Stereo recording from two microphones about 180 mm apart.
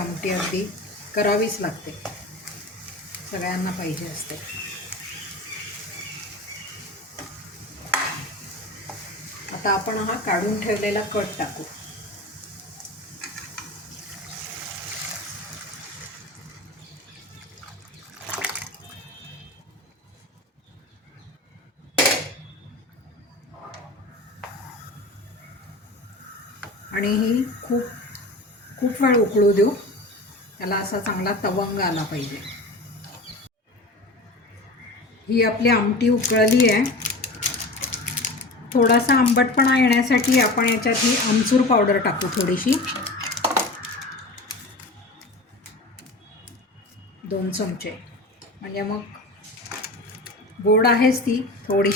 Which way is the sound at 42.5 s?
50° left (ahead or behind).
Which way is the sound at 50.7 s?
60° left (ahead or behind).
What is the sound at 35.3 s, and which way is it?
Speech, 60° left (ahead or behind).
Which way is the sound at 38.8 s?
65° left (ahead or behind).